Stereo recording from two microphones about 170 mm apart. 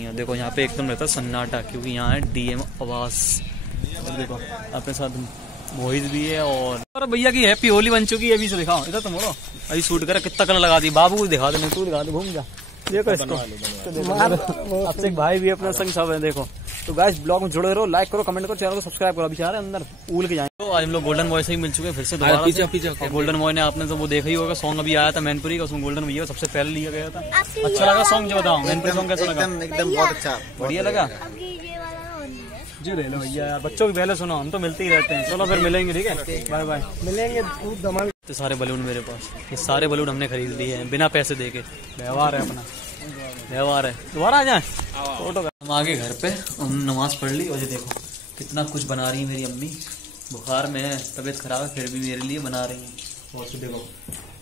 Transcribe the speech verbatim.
देखो यहाँ पे एकदम रहता सन्नाटा, क्योंकि यहाँ है डीएम आवास। देखो अपने साथ वॉइस भी है और भैया की हैप्पी होली बन चुकी है। अभी से दिखाओ इधर, तुम बोलो अभी शूट कर कितना कलर लगा दी। बाबू को दिखा दे, तू दिखा दे, घूम जा। देखो इसको, आपसे एक भाई भी अपना संग सब है। देखो तो गाइस ब्लॉग में जुड़े रहो, लाइक करो, कमेंट करो, चैनल को सब्सक्राइब करो। अभी चाह रहे अंदर उल के जाएंगे। तो आज हम लोग गोल्डन बॉय से ही मिल चुके हैं फिर से दोबारा। पीछे पीछे गोल्डन बॉय ने आपने तो वो देखा ही होगा, सॉन्ग अभी आया था मैनपुरी का, उसमें गोल्डन भैया सबसे पहले लिया गया था। अच्छा लगा सॉन्ग, जो बताओ मैनपुरी सॉन्ग कैसा लगा? एकदम बहुत अच्छा, बढ़िया लगा जी। ले लो भैया यार, बच्चों की पहले सुनो, हम तो मिलते ही रहते हैं। चलो फिर मिलेंगे, ठीक है, बाय बाय, मिलेंगे। तो सारे बलून मेरे पास, ये सारे बलून हमने खरीद लिए हैं बिना पैसे दे के। व्यवहार है अपना, व्यवहार है। दोबारा आ जाए फोटो। हम आगे घर पे, हम नमाज पढ़ ली और ये देखो कितना कुछ बना रही है मेरी अम्मी। बुखार में है, तबीयत खराब है, फिर भी मेरे लिए बना रही है। और देखो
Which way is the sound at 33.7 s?
15° left (ahead or behind).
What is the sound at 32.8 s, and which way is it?
Speech, 35° left (ahead or behind).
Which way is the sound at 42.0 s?
25° left (ahead or behind).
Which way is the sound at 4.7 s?
15° left (ahead or behind).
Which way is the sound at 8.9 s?
20° left (ahead or behind).